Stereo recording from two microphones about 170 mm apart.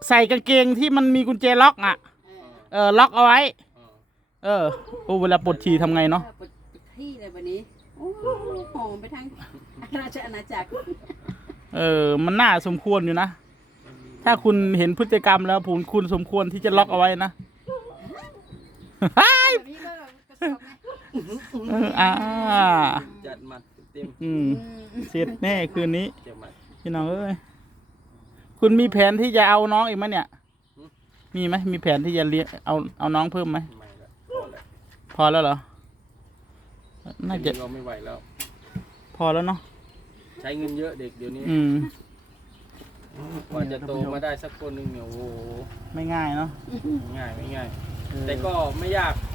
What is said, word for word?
ใส่กางเกงที่มันมีกุญแจล็อกอ่ะเออล็อกเอาไว้เออโอ้เวลาปวดฉี่ทำไงเนาะปวดที่เลยวันนี้โอ้หอมไปทั้งราชอาณาจักรเออมันน่าสมควรอยู่นะถ้าคุณเห็นพฤติกรรมแล้วผมคุณสมควรที่จะล็อกเอาไว้นะอ่าจัดมัดเต็มอืมเสร็จแน่คืนนี้พี่น้องเอ้ยคุณมีแผนที่จะเอาน้องอีกไหมเนี่ยมีไหมมีแผนที่จะเลี้ยงเอาเอาน้องเพิ่มไหมพอแล้วเหรอน่าจะเราไม่ไหวแล้วพอแล้วเนาะใช้เงินเยอะเด็กเดี๋ยวนี้อืมกว่าจะโตมาได้สักคนหนึ่งเนี่ยโอ้โหไม่ง่ายเนาะง่ายไม่ง่ายแต่ก็ไม่ยาก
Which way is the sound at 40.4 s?
5° right (ahead or behind).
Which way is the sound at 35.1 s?
5° right (ahead or behind).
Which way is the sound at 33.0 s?
5° right (ahead or behind).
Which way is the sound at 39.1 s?
10° left (ahead or behind).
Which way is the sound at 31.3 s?
10° right (ahead or behind).